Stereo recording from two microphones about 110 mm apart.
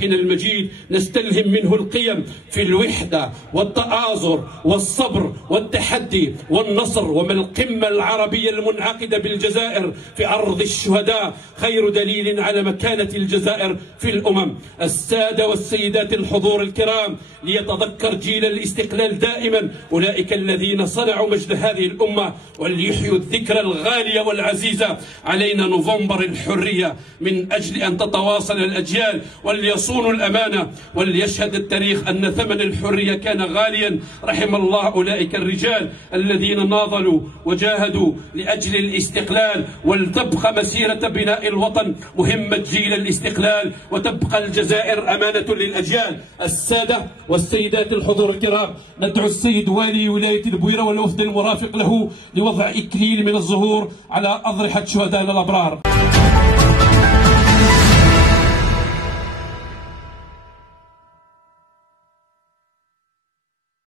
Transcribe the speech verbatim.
المجيد نستلهم منه القيم في الوحدة والتآزر والصبر والتحدي والنصر. وما القمة العربية المنعقدة بالجزائر في أرض الشهداء خير دليل على مكانة الجزائر في الأمم. السادة والسيدات الحضور الكرام، ليتذكر جيل الاستقلال دائما أولئك الذين صنعوا مجد هذه الأمة، وليحيوا الذكرى الغالية والعزيزة علينا نوفمبر الحرية، من أجل أن تتواصل الأجيال وليصونوا الأمانة، وليشهد التاريخ أن ثمن الحرية كان غاليا. رحم الله أولئك الرجال الذين ناضلوا وجاهدوا لأجل الاستقلال، ولتبقى مسيرة بناء الوطن مهمة جيل الاستقلال، وتبقى الجزائر أمانة للأجيال. السادة والسيدات الحضور الكرام، ندعو السيد والي ولاية البويرة والوفد المرافق له لوضع إكليل من الزهور على أضرحة شهدائنا الأبرار.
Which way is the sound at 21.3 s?
25° right (ahead or behind).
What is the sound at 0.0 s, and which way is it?
A man's voice, 20° right (ahead or behind).